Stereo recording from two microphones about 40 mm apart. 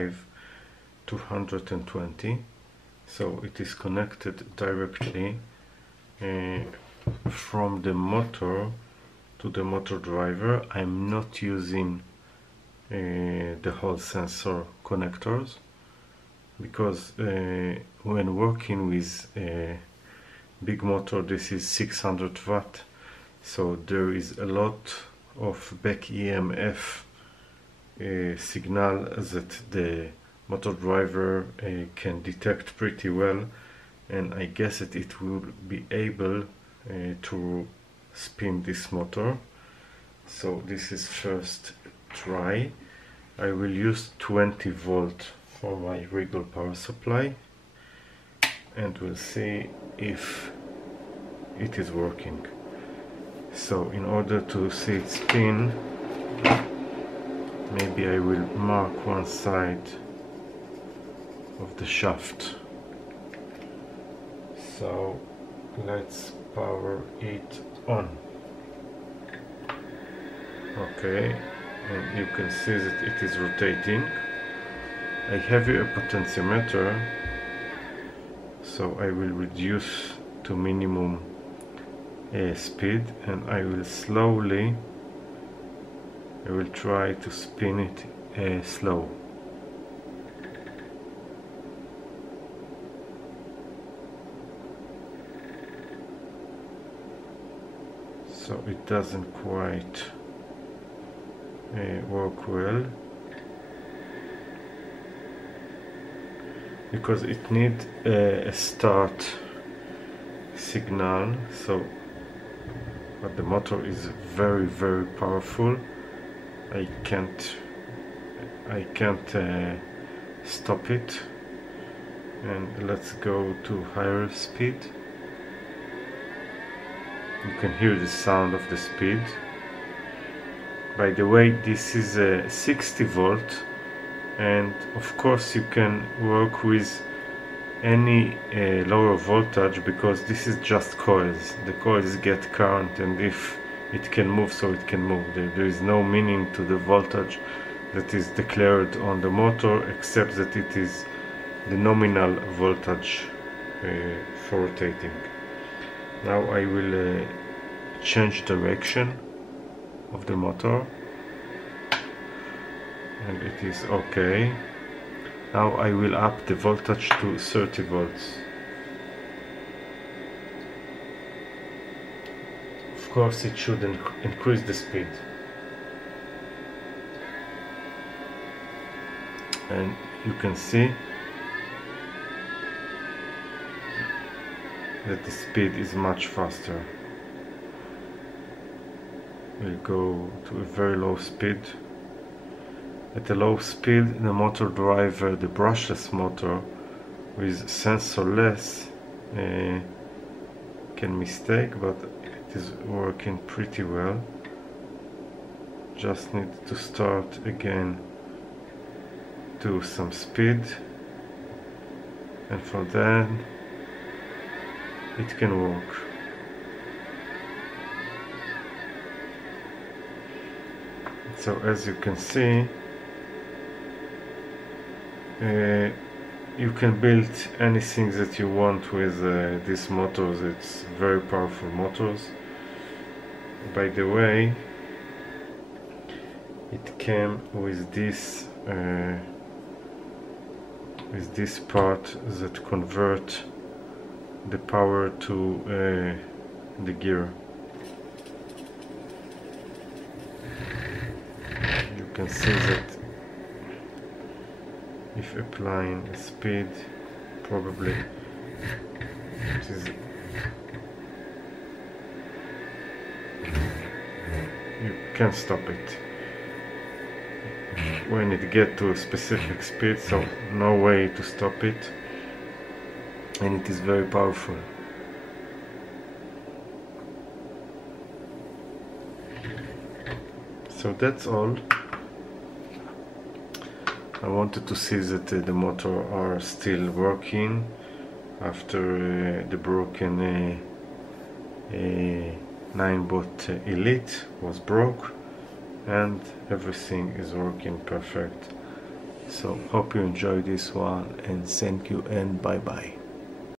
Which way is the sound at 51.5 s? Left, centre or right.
Centre.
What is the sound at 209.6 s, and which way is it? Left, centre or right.
Speech, centre.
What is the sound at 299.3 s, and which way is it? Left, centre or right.
Speech, centre.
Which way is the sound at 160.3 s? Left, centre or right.
Centre.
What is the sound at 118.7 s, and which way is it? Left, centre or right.
Speech, centre.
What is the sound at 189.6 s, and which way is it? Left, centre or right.
Speech, centre.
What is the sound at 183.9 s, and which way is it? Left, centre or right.
Vehicle, centre.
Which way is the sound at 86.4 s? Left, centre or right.
Centre.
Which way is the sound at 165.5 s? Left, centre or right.
Centre.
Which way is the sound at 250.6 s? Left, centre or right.
Centre.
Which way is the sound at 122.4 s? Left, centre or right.
Centre.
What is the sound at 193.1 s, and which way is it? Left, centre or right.
Speech, centre.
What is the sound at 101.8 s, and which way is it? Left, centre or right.
Speech, centre.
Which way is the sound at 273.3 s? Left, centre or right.
Centre.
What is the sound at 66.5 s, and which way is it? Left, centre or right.
Speech, centre.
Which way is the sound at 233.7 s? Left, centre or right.
Centre.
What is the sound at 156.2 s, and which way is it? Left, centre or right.
Speech, centre.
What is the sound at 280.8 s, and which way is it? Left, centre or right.
Speech, centre.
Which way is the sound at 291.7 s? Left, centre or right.
Centre.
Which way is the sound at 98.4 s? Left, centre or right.
Centre.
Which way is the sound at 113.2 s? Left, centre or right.
Centre.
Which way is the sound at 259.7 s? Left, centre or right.
Centre.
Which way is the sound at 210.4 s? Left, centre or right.
Centre.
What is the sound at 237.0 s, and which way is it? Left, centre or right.
Speech, centre.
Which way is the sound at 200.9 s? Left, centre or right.
Centre.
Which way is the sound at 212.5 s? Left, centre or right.
Centre.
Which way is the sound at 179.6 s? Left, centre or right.
Centre.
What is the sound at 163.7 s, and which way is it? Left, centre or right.
Speech, centre.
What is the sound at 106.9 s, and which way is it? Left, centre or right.
Speech, centre.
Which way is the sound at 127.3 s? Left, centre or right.
Centre.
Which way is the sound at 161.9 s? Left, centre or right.
Centre.